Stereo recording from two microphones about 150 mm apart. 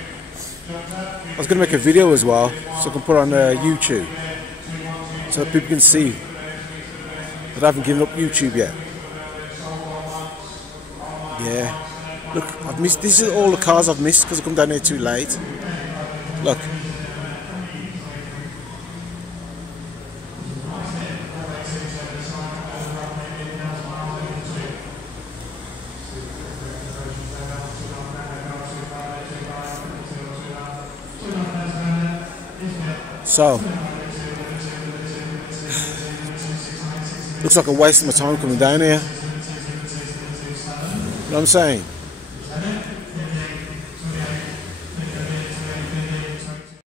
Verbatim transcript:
I was going to make a video as well, so I can put it on uh, YouTube, so that people can see that I haven't given up YouTube yet. Yeah. Look, I've missed. This is all the cars I've missed because I come down here too late. Look. So, looks like a waste of my time coming down here. You know what I'm saying?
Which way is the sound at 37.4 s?
15° right (ahead or behind).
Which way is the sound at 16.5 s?
5° right (ahead or behind).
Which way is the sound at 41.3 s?
20° right (ahead or behind).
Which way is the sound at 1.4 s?
10° right (ahead or behind).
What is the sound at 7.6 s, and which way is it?
Speech, 15° right (ahead or behind).